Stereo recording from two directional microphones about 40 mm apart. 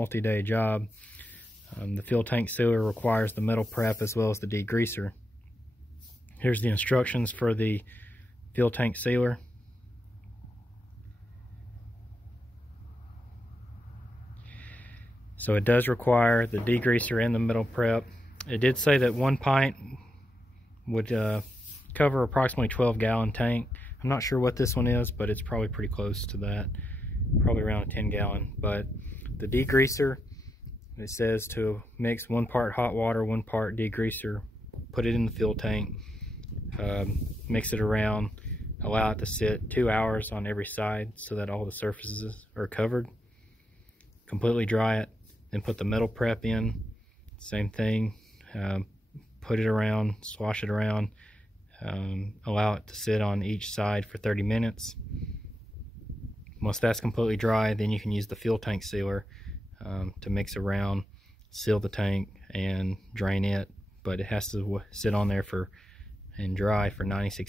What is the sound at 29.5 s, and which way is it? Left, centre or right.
Speech, left.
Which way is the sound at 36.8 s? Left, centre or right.
Left.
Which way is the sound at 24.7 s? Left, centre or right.
Left.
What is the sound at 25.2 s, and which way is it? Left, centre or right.
Speech, left.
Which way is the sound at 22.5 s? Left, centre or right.
Left.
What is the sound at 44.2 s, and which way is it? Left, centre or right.
Speech, left.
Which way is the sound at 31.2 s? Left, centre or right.
Left.